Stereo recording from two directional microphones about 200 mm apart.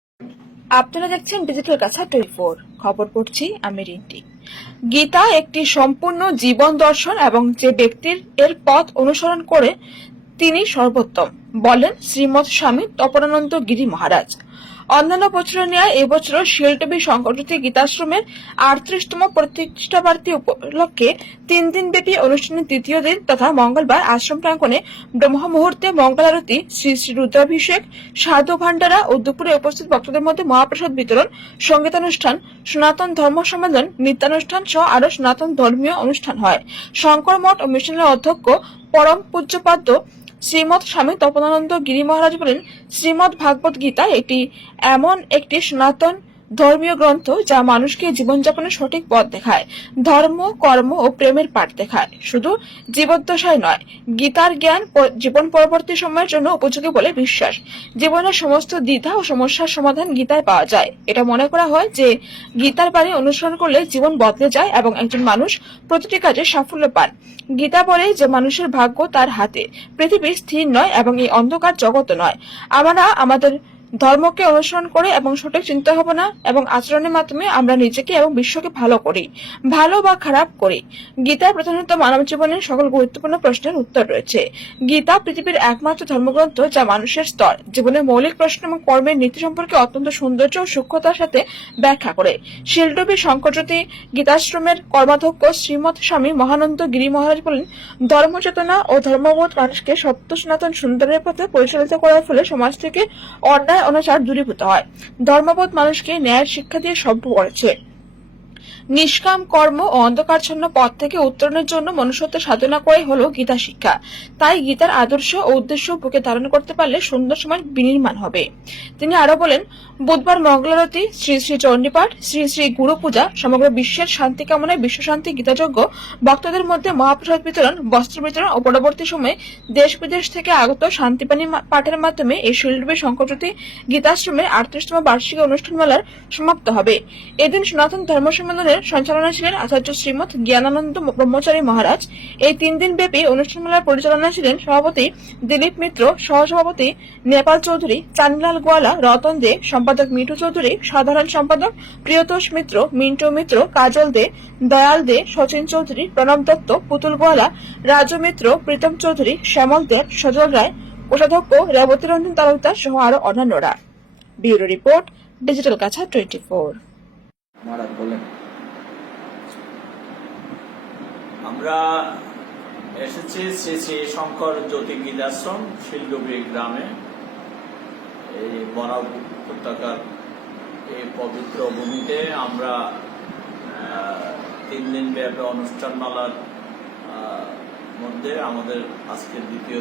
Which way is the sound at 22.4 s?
30° left (ahead or behind).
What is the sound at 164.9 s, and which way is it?
A woman's voice, centre (ahead or behind).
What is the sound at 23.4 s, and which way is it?
A woman's voice, 10° right (ahead or behind).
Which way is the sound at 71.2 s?
Centre (ahead or behind).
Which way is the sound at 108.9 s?
Centre (ahead or behind).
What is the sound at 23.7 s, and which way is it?
A woman's voice, 10° right (ahead or behind).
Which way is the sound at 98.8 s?
5° right (ahead or behind).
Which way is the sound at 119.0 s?
Centre (ahead or behind).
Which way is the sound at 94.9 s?
Centre (ahead or behind).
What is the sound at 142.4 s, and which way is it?
A woman's voice, 10° right (ahead or behind).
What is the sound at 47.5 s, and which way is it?
Speech, 5° right (ahead or behind).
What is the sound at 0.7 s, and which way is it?
A woman's voice, 10° left (ahead or behind).